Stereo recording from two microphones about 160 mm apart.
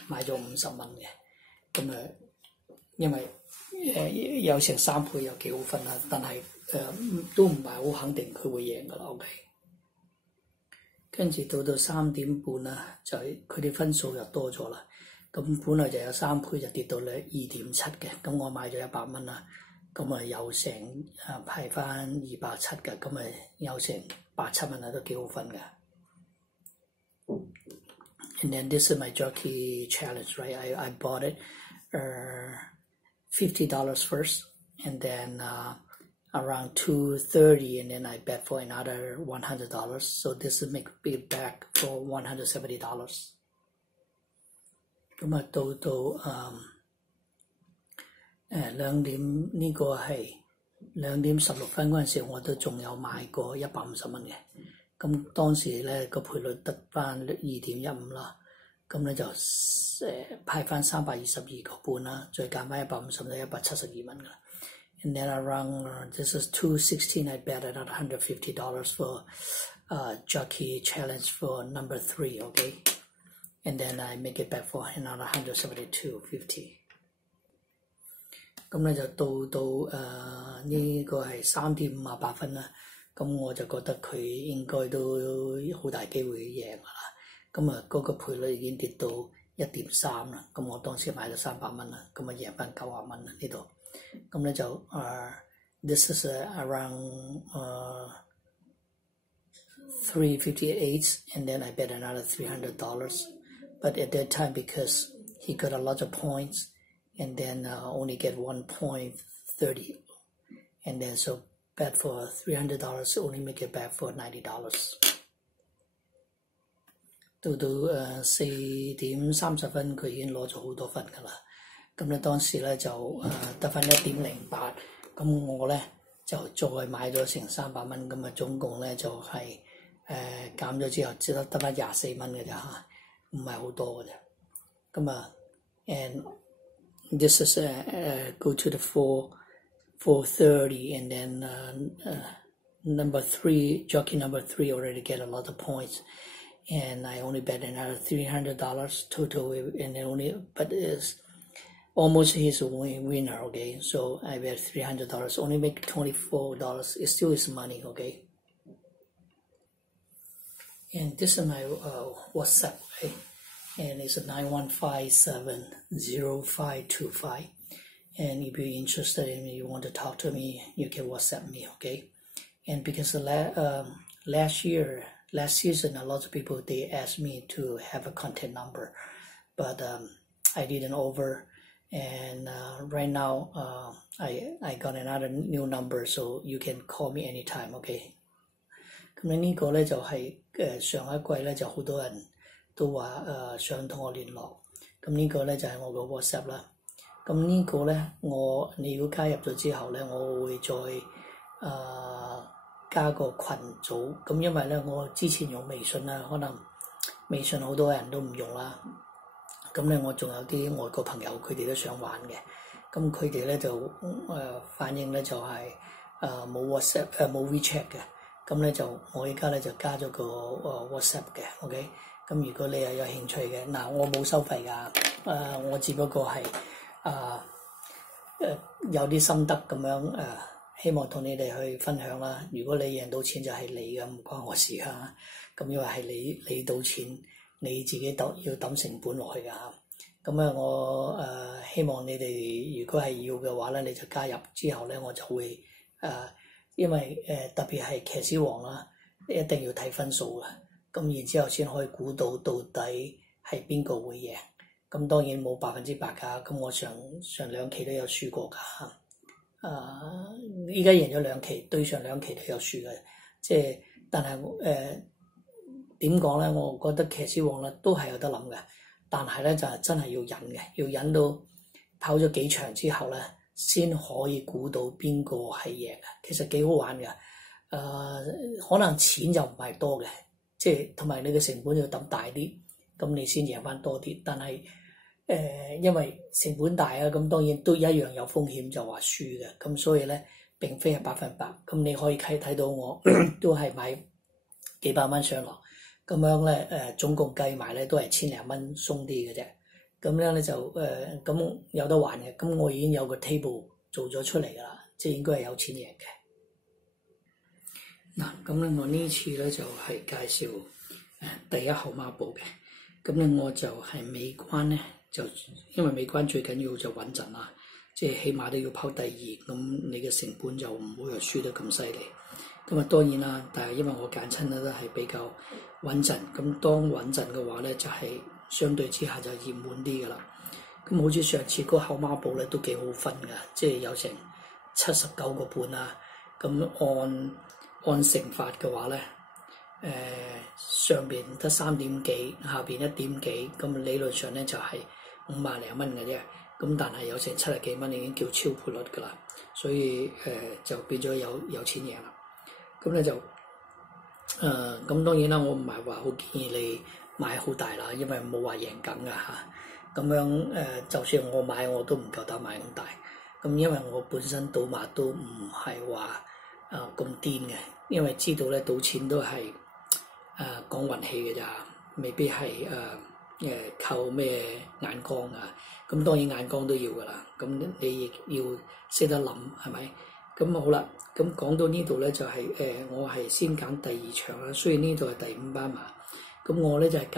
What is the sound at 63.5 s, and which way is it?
Speech, 15° left (ahead or behind).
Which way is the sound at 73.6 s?
20° right (ahead or behind).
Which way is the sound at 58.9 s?
25° left (ahead or behind).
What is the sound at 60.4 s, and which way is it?
Speech, 20° left (ahead or behind).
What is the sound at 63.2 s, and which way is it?
Speech, centre (ahead or behind).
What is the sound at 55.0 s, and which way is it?
Speech, 20° left (ahead or behind).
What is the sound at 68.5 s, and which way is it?
Speech, 15° left (ahead or behind).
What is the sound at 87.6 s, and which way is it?
Speech, 10° left (ahead or behind).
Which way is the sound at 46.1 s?
15° left (ahead or behind).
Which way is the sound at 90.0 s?
10° left (ahead or behind).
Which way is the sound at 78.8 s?
20° left (ahead or behind).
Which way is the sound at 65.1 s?
20° left (ahead or behind).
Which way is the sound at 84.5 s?
20° left (ahead or behind).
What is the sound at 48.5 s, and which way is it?
Speech, 25° left (ahead or behind).